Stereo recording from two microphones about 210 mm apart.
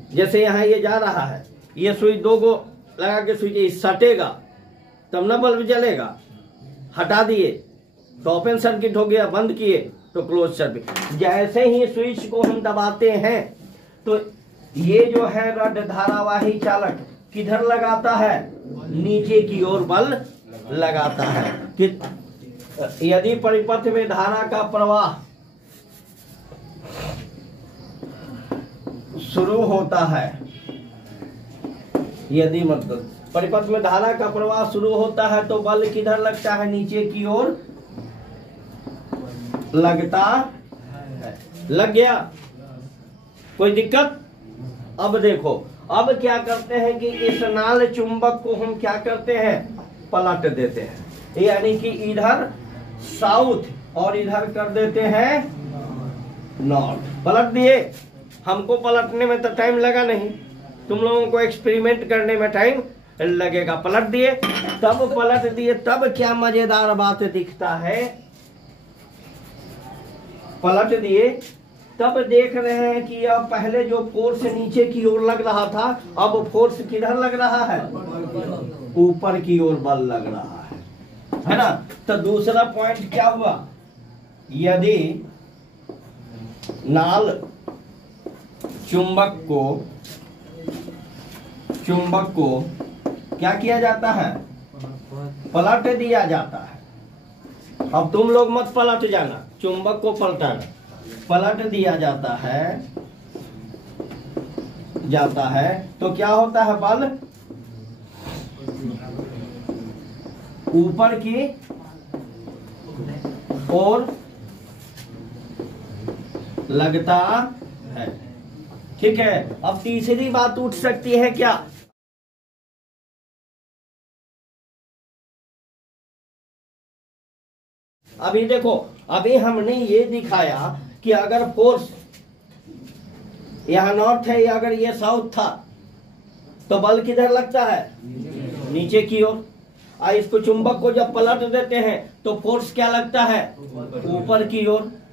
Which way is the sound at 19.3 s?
Centre (ahead or behind).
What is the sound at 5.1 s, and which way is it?
Speech, 15° right (ahead or behind).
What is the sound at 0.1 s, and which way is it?
Speech, 15° right (ahead or behind).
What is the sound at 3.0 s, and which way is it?
Speech, 15° right (ahead or behind).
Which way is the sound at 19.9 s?
10° right (ahead or behind).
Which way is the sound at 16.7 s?
Centre (ahead or behind).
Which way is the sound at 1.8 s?
5° right (ahead or behind).